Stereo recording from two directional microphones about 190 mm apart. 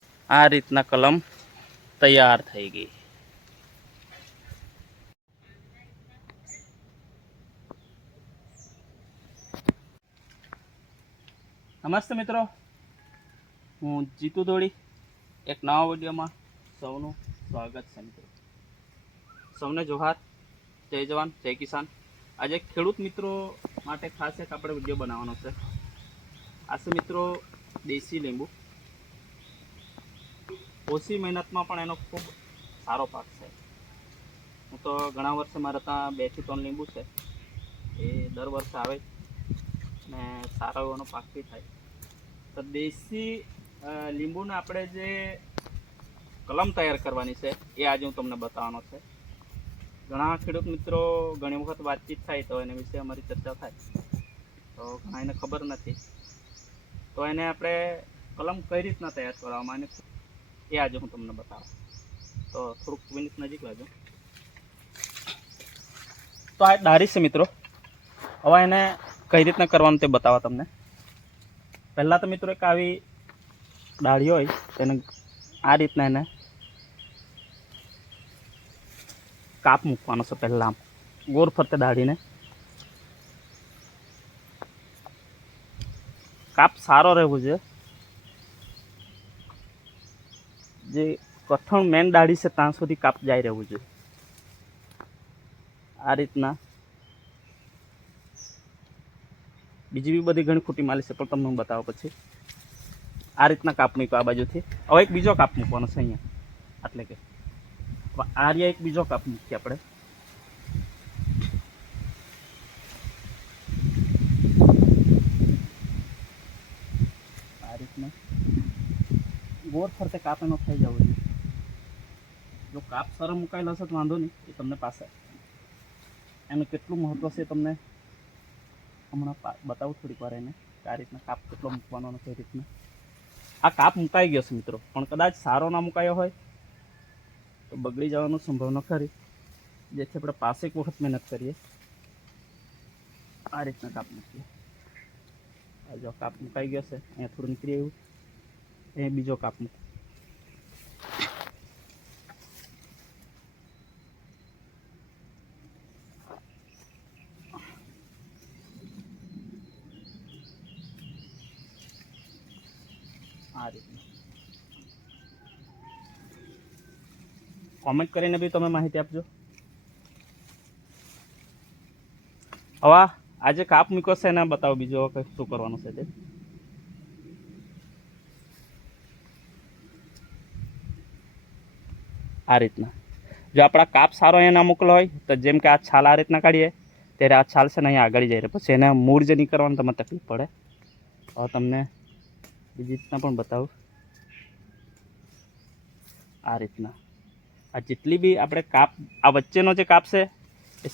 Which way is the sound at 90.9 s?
10° right (ahead or behind).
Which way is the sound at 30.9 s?
Centre (ahead or behind).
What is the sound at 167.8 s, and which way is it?
A man's voice, 35° left (ahead or behind).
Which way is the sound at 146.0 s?
35° left (ahead or behind).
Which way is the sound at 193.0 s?
45° left (ahead or behind).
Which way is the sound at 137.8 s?
20° left (ahead or behind).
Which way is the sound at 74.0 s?
30° left (ahead or behind).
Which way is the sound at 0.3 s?
15° right (ahead or behind).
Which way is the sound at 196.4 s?
35° left (ahead or behind).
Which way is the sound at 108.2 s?
20° left (ahead or behind).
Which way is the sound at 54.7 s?
5° right (ahead or behind).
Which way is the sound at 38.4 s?
Centre (ahead or behind).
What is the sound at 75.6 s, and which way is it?
Speech, 15° left (ahead or behind).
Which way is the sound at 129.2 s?
Centre (ahead or behind).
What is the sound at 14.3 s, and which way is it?
Speech, 20° left (ahead or behind).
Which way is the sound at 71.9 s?
5° left (ahead or behind).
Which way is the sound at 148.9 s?
35° left (ahead or behind).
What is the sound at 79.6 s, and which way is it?
Speech, 5° left (ahead or behind).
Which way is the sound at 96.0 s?
10° left (ahead or behind).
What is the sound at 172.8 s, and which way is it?
A man's voice, 30° left (ahead or behind).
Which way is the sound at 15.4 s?
5° right (ahead or behind).